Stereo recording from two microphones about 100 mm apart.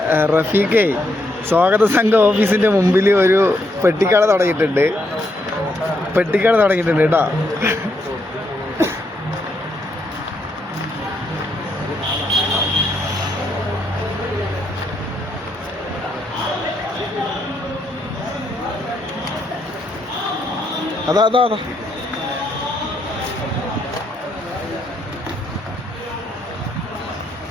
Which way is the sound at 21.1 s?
55° right (ahead or behind).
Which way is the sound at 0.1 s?
20° right (ahead or behind).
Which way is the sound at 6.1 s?
20° right (ahead or behind).